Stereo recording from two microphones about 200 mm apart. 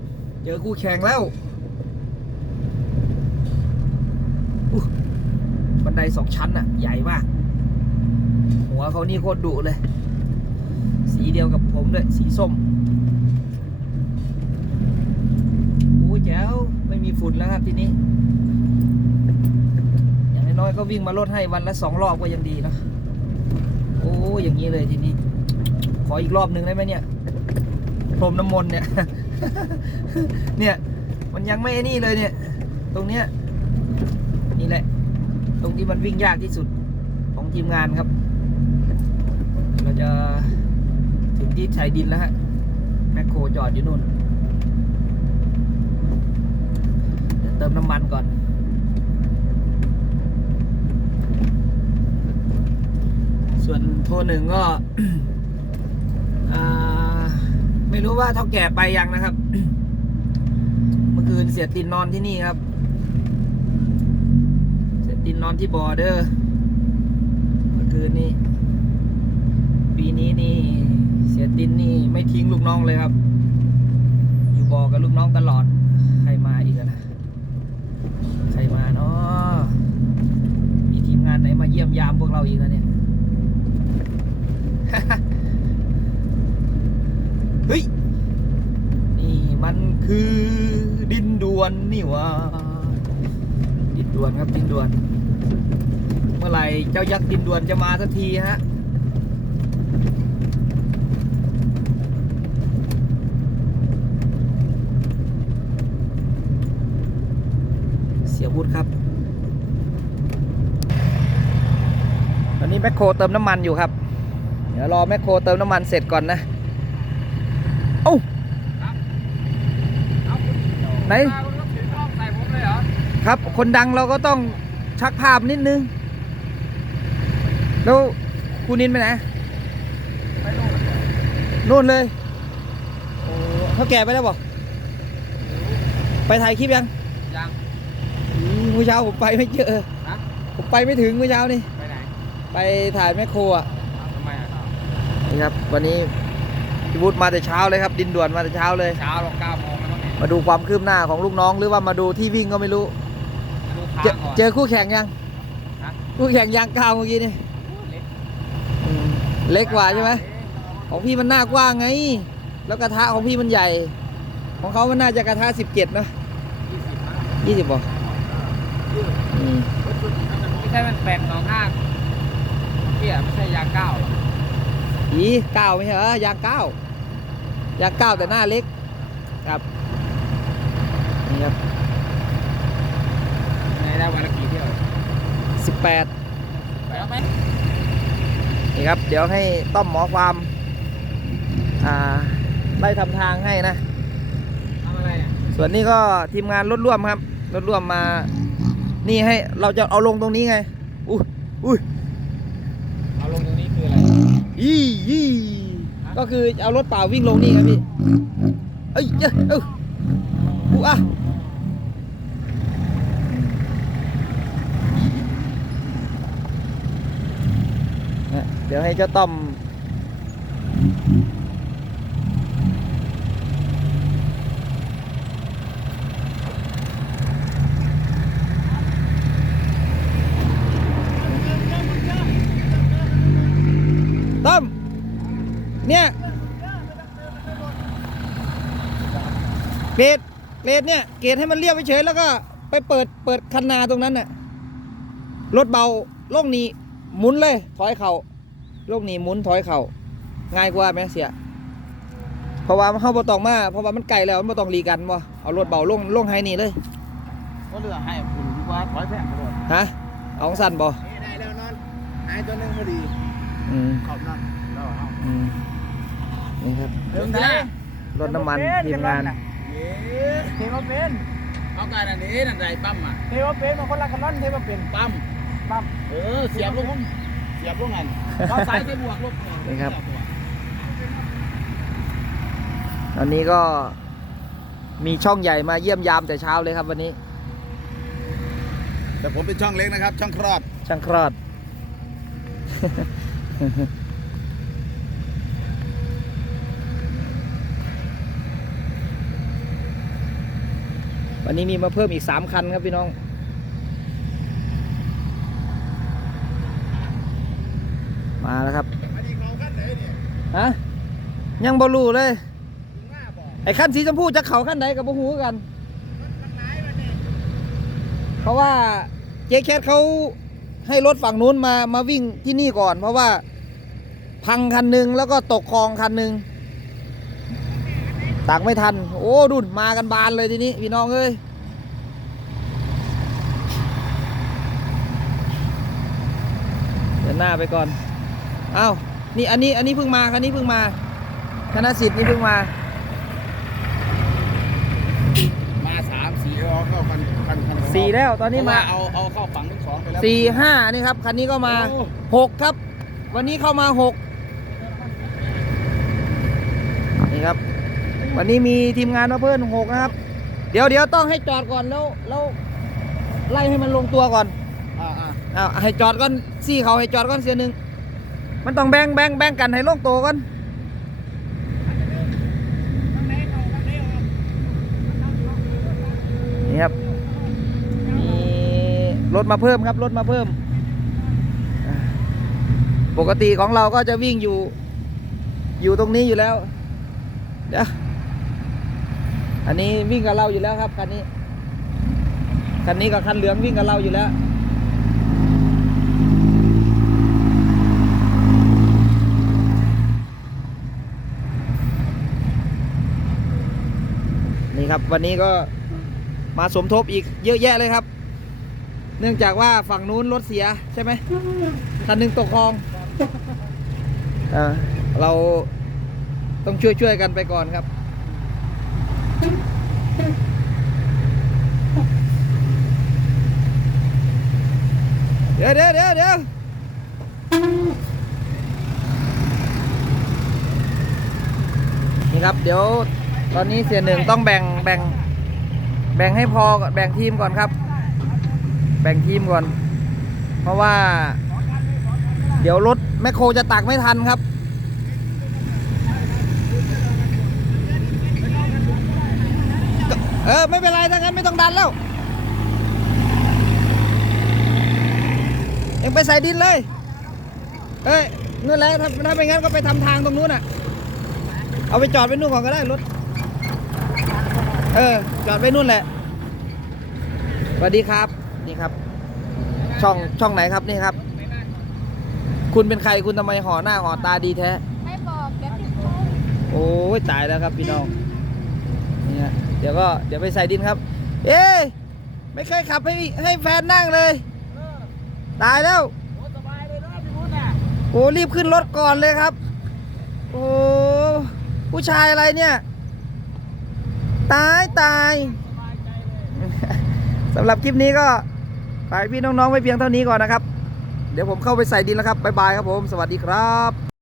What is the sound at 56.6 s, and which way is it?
Vehicle, 30° left (ahead or behind).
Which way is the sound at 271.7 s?
60° right (ahead or behind).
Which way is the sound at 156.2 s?
25° left (ahead or behind).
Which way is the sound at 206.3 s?
30° left (ahead or behind).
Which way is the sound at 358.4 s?
15° left (ahead or behind).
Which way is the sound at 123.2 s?
5° right (ahead or behind).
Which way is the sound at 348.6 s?
45° left (ahead or behind).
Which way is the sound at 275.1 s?
45° right (ahead or behind).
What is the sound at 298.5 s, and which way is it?
Vehicle, 55° left (ahead or behind).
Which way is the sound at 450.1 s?
35° left (ahead or behind).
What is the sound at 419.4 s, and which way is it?
Vehicle, 55° left (ahead or behind).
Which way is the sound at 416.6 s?
45° left (ahead or behind).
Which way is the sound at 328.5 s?
20° left (ahead or behind).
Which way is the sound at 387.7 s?
25° left (ahead or behind).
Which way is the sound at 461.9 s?
30° left (ahead or behind).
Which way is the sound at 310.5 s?
25° left (ahead or behind).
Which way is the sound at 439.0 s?
10° right (ahead or behind).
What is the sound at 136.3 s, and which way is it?
Speech, 30° left (ahead or behind).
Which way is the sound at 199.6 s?
25° right (ahead or behind).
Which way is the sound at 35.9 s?
25° left (ahead or behind).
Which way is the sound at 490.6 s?
25° left (ahead or behind).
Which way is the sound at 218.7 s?
15° left (ahead or behind).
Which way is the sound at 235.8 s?
35° left (ahead or behind).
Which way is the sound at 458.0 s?
40° left (ahead or behind).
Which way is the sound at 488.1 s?
25° left (ahead or behind).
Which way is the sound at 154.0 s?
20° left (ahead or behind).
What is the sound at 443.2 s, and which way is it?
Speech, 20° left (ahead or behind).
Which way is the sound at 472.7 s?
25° left (ahead or behind).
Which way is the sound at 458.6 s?
55° left (ahead or behind).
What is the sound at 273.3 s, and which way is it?
Speech, 25° right (ahead or behind).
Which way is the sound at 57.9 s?
20° left (ahead or behind).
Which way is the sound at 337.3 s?
30° left (ahead or behind).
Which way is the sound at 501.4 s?
15° left (ahead or behind).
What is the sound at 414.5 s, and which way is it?
Speech, 15° left (ahead or behind).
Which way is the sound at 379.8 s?
25° right (ahead or behind).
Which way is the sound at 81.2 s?
20° left (ahead or behind).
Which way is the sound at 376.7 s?
10° right (ahead or behind).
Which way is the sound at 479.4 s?
25° left (ahead or behind).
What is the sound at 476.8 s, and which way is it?
Speech, 30° left (ahead or behind).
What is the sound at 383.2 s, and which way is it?
Speech, 5° left (ahead or behind).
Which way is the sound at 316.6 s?
45° right (ahead or behind).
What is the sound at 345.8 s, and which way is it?
Vehicle, 40° left (ahead or behind).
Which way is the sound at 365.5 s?
25° left (ahead or behind).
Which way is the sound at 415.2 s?
40° left (ahead or behind).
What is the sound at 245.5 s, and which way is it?
Speech, 35° left (ahead or behind).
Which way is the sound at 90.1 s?
20° left (ahead or behind).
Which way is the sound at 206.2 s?
25° left (ahead or behind).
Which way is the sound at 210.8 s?
25° left (ahead or behind).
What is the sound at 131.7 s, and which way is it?
Speech, 5° left (ahead or behind).